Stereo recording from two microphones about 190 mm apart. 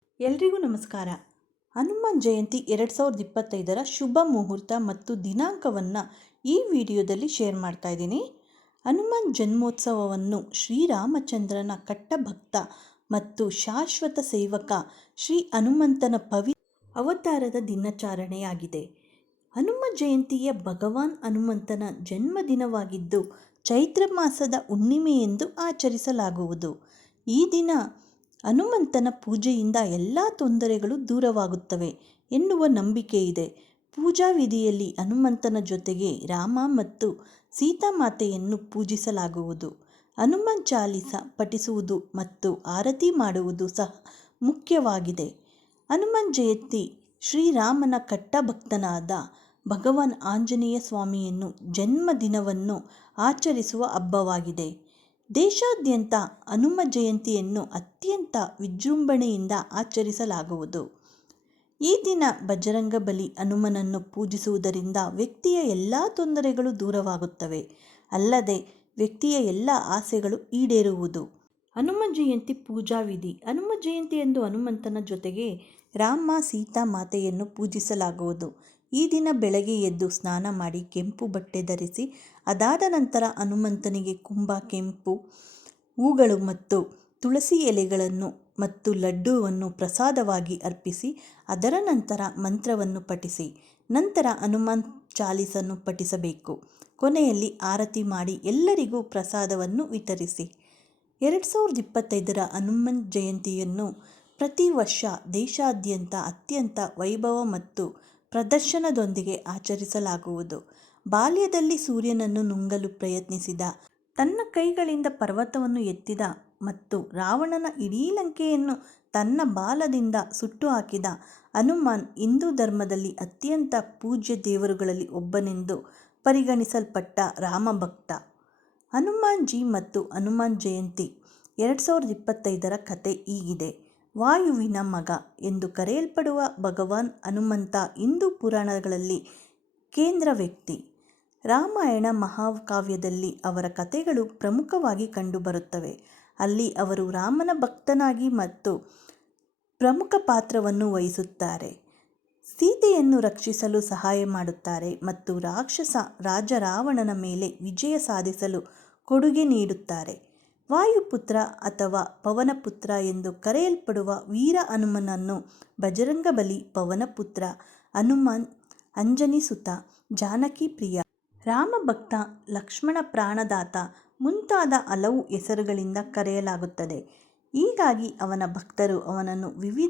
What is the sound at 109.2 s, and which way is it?
A woman's voice, 35° right (ahead or behind).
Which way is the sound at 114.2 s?
5° left (ahead or behind).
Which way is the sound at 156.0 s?
10° left (ahead or behind).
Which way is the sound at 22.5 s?
5° left (ahead or behind).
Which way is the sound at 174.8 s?
10° right (ahead or behind).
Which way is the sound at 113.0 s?
40° right (ahead or behind).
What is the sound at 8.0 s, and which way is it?
A woman's voice, centre (ahead or behind).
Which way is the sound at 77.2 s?
10° right (ahead or behind).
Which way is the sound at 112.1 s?
5° right (ahead or behind).